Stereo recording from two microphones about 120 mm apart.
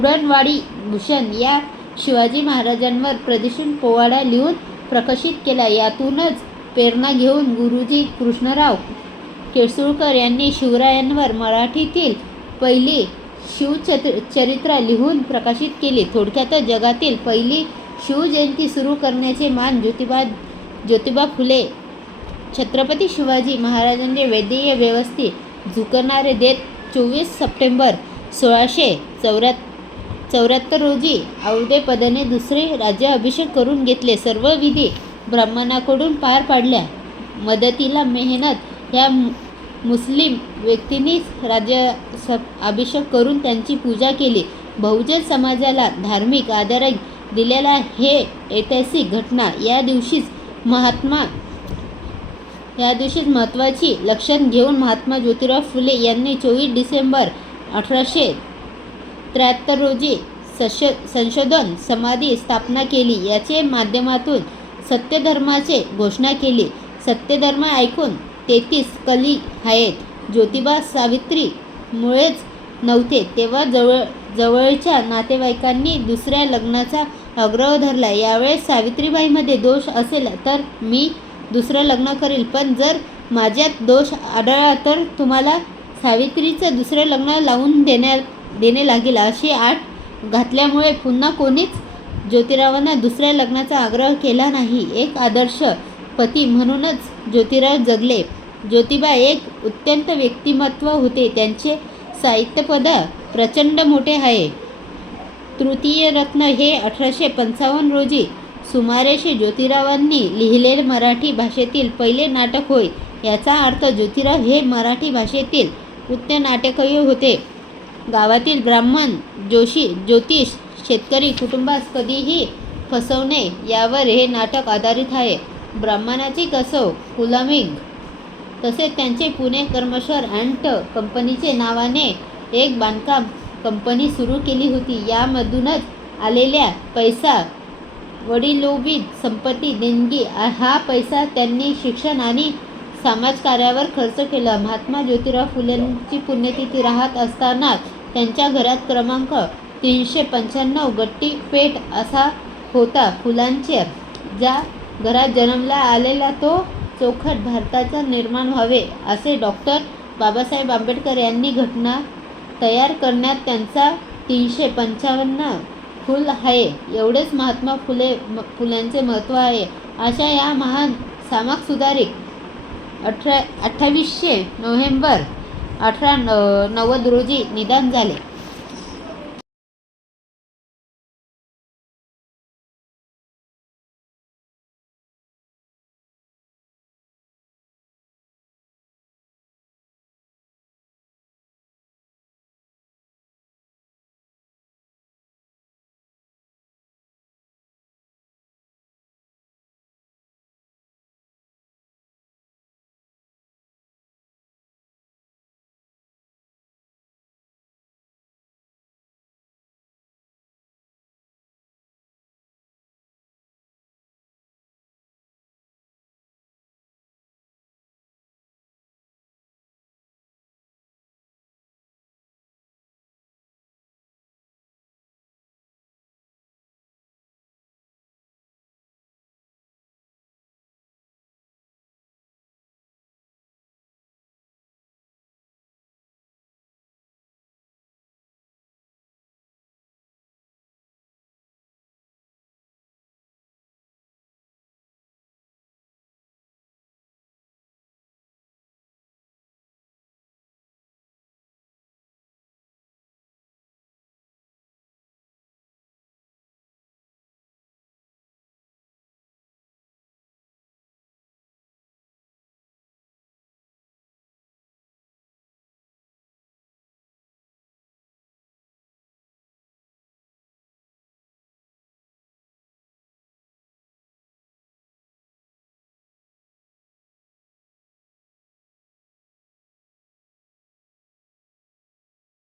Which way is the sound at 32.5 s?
60° left (ahead or behind).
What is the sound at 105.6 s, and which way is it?
A woman's voice, 55° left (ahead or behind).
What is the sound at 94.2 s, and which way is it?
A woman's voice, 60° left (ahead or behind).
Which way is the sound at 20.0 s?
60° left (ahead or behind).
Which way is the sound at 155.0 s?
40° left (ahead or behind).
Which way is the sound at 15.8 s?
60° left (ahead or behind).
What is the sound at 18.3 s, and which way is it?
Speech, 20° right (ahead or behind).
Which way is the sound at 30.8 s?
35° left (ahead or behind).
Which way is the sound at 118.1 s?
55° left (ahead or behind).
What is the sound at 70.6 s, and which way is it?
A woman's voice, 55° left (ahead or behind).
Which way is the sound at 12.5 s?
35° left (ahead or behind).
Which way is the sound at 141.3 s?
35° left (ahead or behind).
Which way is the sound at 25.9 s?
60° left (ahead or behind).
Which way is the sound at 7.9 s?
20° right (ahead or behind).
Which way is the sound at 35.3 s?
40° left (ahead or behind).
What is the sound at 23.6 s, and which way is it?
A woman's voice, 45° left (ahead or behind).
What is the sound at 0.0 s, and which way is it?
A woman's voice, 40° left (ahead or behind).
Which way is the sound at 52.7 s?
45° left (ahead or behind).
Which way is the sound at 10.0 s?
55° left (ahead or behind).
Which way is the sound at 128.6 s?
45° left (ahead or behind).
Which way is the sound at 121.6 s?
35° left (ahead or behind).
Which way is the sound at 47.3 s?
50° left (ahead or behind).